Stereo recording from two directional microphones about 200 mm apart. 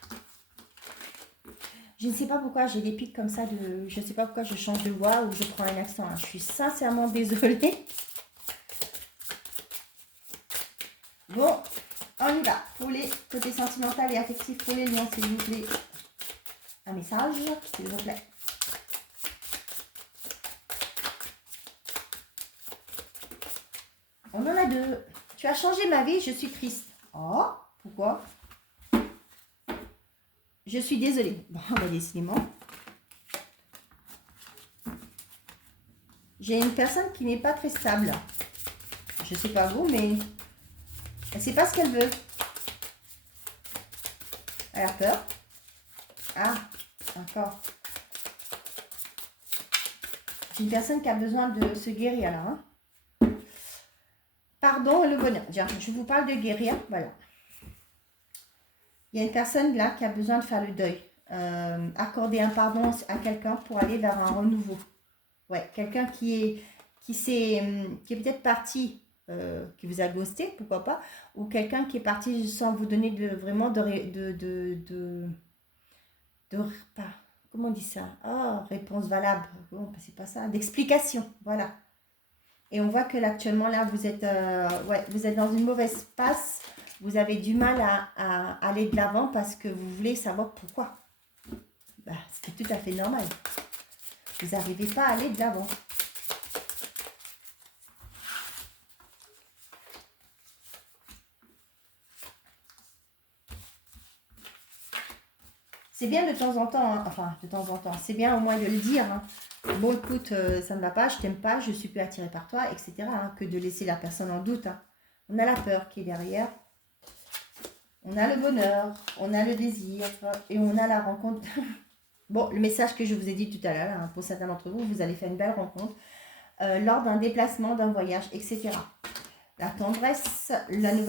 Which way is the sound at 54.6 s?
40° left (ahead or behind).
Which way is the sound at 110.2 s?
40° left (ahead or behind).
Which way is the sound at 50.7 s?
40° left (ahead or behind).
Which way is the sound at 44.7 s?
40° left (ahead or behind).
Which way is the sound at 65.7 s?
40° left (ahead or behind).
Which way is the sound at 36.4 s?
40° left (ahead or behind).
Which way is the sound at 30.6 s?
40° left (ahead or behind).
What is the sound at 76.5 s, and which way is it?
A woman's voice, 40° left (ahead or behind).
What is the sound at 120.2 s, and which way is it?
Speech, 45° left (ahead or behind).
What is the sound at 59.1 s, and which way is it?
A woman's voice, 40° left (ahead or behind).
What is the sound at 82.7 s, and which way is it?
A woman's voice, 40° left (ahead or behind).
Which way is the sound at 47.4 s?
35° left (ahead or behind).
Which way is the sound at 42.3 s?
25° left (ahead or behind).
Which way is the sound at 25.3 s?
40° left (ahead or behind).